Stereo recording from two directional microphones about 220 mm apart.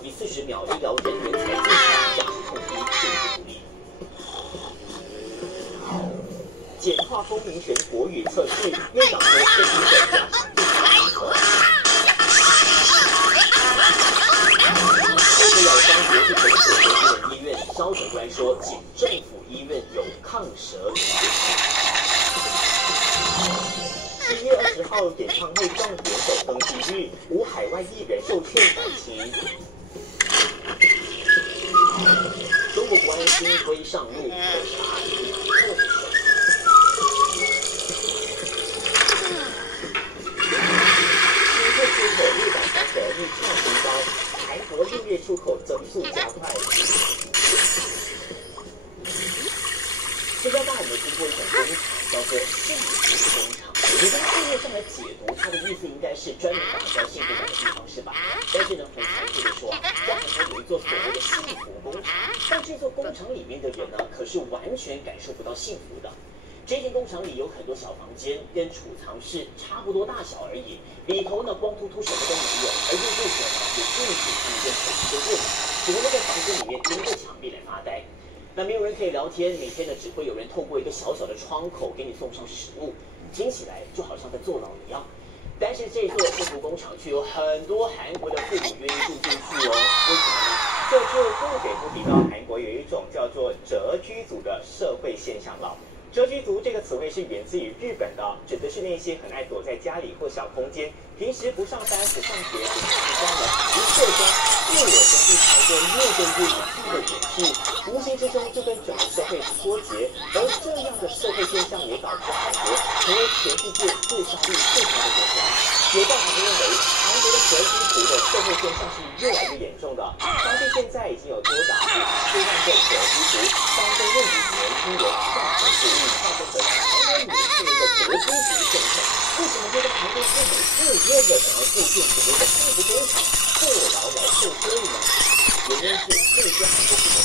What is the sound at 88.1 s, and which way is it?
Speech, 5° right (ahead or behind).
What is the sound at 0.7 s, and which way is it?
Music, 15° left (ahead or behind).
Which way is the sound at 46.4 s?
15° left (ahead or behind).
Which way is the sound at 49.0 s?
15° left (ahead or behind).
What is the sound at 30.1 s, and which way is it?
Filing, 15° left (ahead or behind).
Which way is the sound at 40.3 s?
15° left (ahead or behind).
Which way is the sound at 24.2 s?
15° left (ahead or behind).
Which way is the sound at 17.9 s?
20° left (ahead or behind).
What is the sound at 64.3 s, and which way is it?
Speech, 35° left (ahead or behind).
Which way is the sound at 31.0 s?
15° left (ahead or behind).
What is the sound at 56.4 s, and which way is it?
Speech, 15° left (ahead or behind).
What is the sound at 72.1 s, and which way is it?
Speech, centre (ahead or behind).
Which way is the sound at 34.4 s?
15° left (ahead or behind).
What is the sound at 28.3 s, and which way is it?
Speech, 15° left (ahead or behind).